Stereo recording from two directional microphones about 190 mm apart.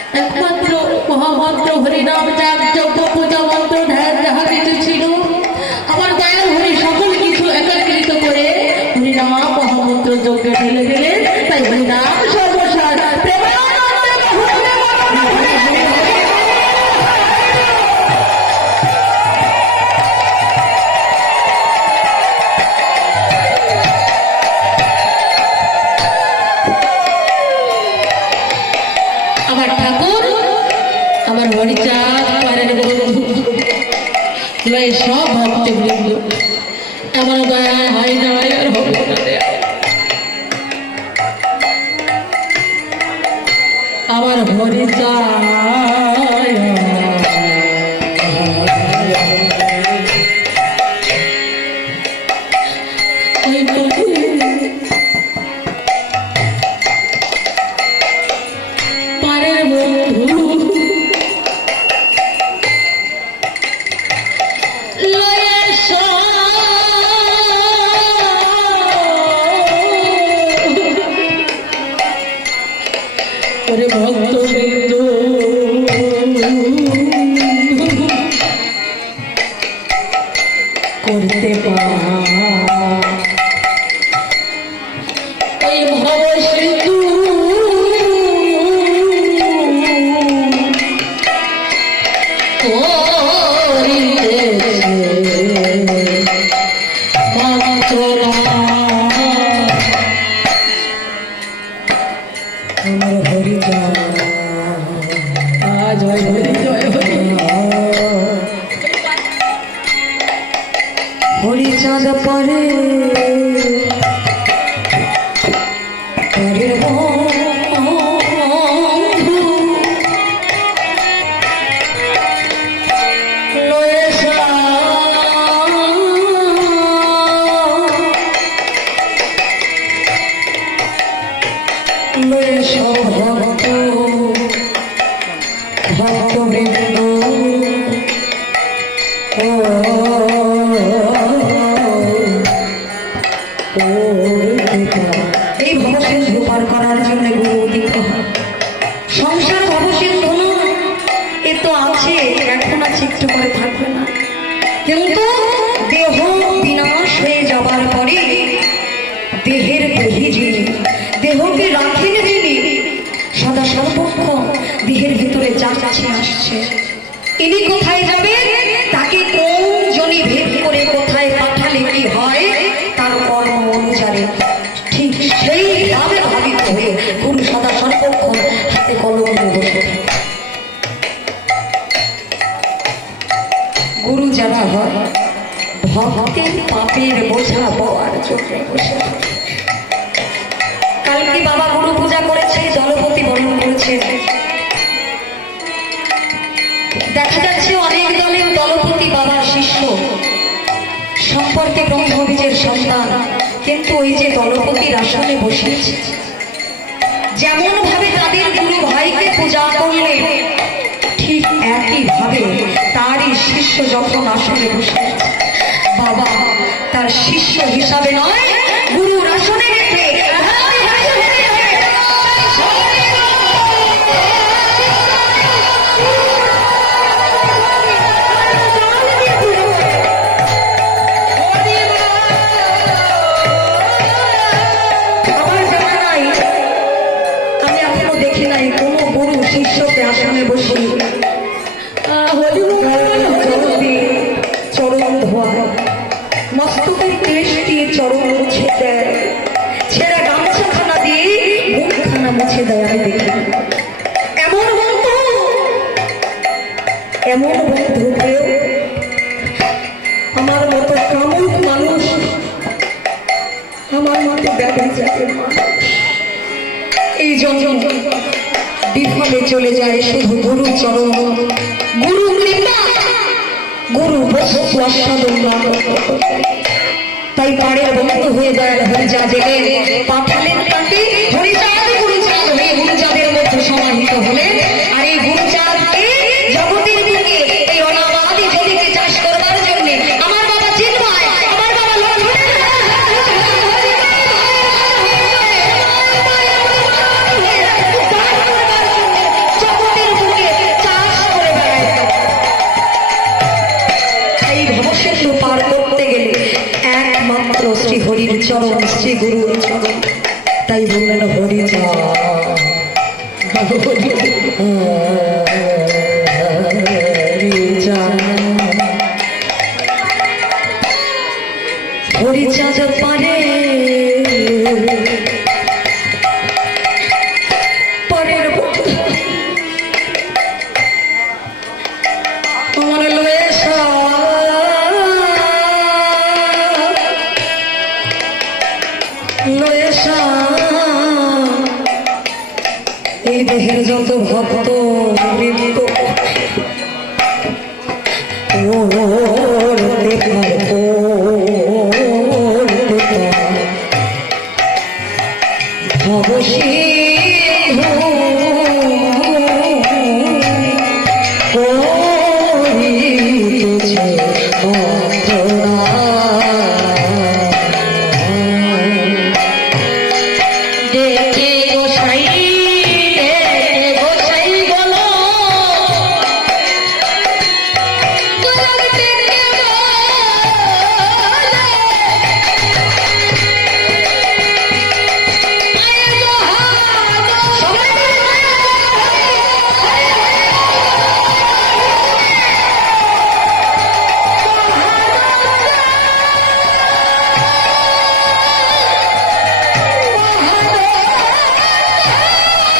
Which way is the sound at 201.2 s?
65° right (ahead or behind).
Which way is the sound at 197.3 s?
65° right (ahead or behind).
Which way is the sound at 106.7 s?
60° right (ahead or behind).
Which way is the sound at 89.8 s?
60° right (ahead or behind).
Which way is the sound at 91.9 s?
55° right (ahead or behind).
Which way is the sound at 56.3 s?
65° right (ahead or behind).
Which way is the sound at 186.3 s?
65° right (ahead or behind).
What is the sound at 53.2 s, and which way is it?
Music, 65° right (ahead or behind).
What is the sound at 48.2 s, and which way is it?
Music, 65° right (ahead or behind).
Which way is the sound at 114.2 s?
60° right (ahead or behind).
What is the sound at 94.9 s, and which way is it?
Music, 50° right (ahead or behind).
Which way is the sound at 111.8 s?
20° right (ahead or behind).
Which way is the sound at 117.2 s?
60° right (ahead or behind).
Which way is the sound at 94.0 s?
50° right (ahead or behind).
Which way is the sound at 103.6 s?
65° right (ahead or behind).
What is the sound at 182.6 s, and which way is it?
Music, 60° right (ahead or behind).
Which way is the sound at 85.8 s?
60° right (ahead or behind).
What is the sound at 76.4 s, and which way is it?
Music, 60° right (ahead or behind).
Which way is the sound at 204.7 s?
65° right (ahead or behind).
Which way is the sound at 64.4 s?
65° right (ahead or behind).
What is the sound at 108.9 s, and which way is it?
Music, 60° right (ahead or behind).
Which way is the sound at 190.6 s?
65° right (ahead or behind).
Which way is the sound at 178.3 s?
65° right (ahead or behind).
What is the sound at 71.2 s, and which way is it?
Music, 65° right (ahead or behind).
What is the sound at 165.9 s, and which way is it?
A woman's voice, 60° right (ahead or behind).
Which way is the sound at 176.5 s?
65° right (ahead or behind).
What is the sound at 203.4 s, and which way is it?
Music, 65° right (ahead or behind).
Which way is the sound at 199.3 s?
65° right (ahead or behind).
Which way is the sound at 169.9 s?
55° right (ahead or behind).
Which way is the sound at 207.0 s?
65° right (ahead or behind).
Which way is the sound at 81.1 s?
65° right (ahead or behind).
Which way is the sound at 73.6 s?
65° right (ahead or behind).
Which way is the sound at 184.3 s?
55° right (ahead or behind).